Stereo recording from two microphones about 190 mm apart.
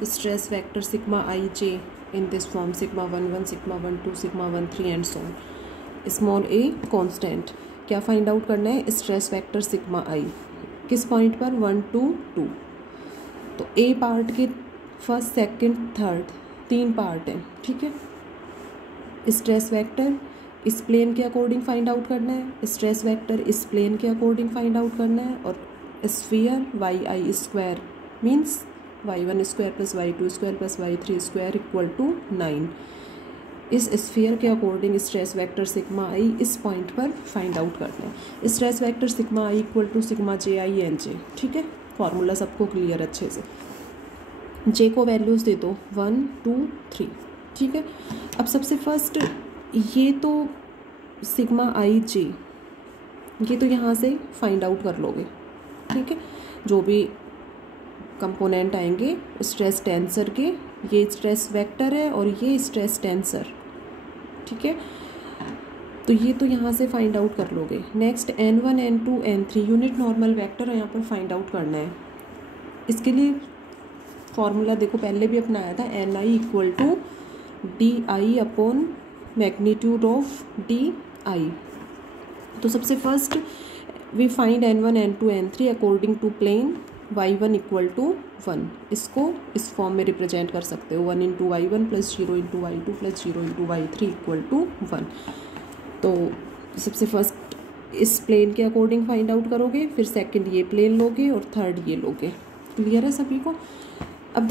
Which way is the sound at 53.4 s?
30° right (ahead or behind).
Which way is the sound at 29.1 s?
25° right (ahead or behind).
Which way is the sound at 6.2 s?
30° right (ahead or behind).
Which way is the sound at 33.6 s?
25° right (ahead or behind).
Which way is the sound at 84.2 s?
30° right (ahead or behind).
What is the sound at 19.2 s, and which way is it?
A woman's voice, 30° right (ahead or behind).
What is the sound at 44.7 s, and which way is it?
A woman's voice, 30° right (ahead or behind).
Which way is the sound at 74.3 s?
25° right (ahead or behind).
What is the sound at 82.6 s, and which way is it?
A woman's voice, 30° right (ahead or behind).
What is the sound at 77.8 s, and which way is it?
A woman's voice, 30° right (ahead or behind).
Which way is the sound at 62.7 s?
30° right (ahead or behind).